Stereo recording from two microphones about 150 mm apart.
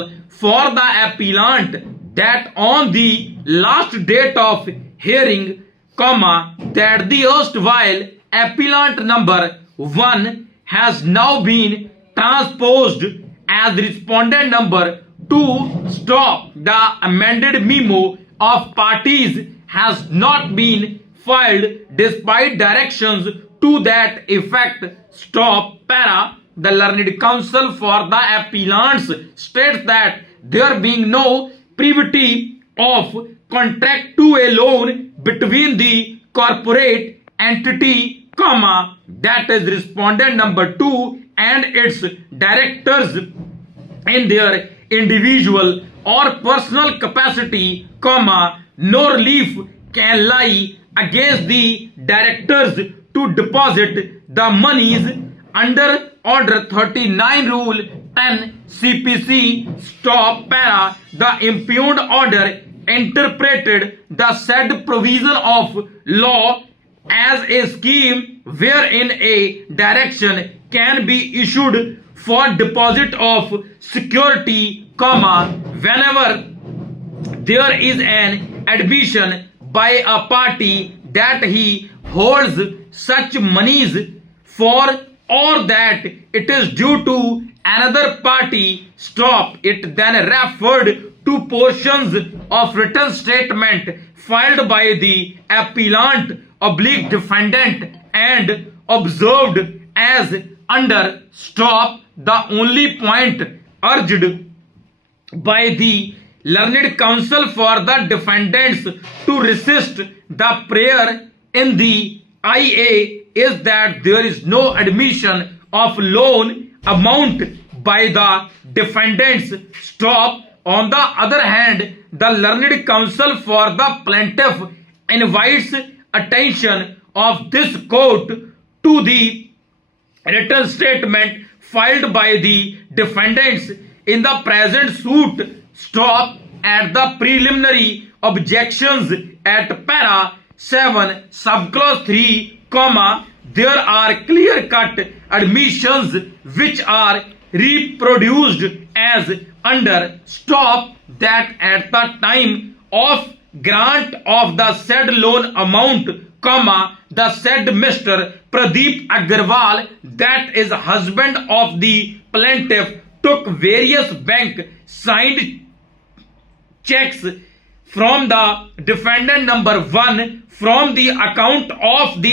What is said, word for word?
for the appellant that on the last date of hearing, comma, that the erstwhile appellant number one has now been transposed as respondent number two, stop, the amended memo of parties has not been filed despite directions to that effect, stop, para. The learned counsel for the appellants states that there being no privity of contract to a loan between the corporate entity, comma, that is respondent number two and its directors in their individual or personal capacity, comma, no relief can lie against the directors to deposit the monies under order thirty-nine rule ten C P C, stop, para. The impugned order interpreted the said provision of law as a scheme wherein a direction can be issued for deposit of security, comma, whenever there is an admission by a party that he holds such monies for or that it is due to another party, stop. It then referred to portions of written statement filed by the appellant oblique defendant and observed as under, stop. The only point urged by the learned counsel for the defendants to resist the prayer in the I A is that there is no admission of loan amount by the defendants, stop. On the other hand, the learned counsel for the plaintiff invites attention of this court to the written statement filed by the defendants in the present suit, stop, at the preliminary objections at para seven subclause three, comma, there are clear-cut admissions which are reproduced as under, stop, that at the time of grant of the said loan amount, comma, the said Mister Pradeep Agarwal, that is husband of the plaintiff, took various bank signed checks from the defendant number one from the account of the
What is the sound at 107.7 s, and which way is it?
A man's voice, 20° right (ahead or behind).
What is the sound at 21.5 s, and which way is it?
Speech, 20° right (ahead or behind).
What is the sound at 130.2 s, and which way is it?
A man's voice, 20° right (ahead or behind).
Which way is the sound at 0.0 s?
20° right (ahead or behind).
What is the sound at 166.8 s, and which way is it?
A man's voice, 20° right (ahead or behind).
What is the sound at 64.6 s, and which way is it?
A man's voice, 20° right (ahead or behind).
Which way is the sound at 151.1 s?
15° right (ahead or behind).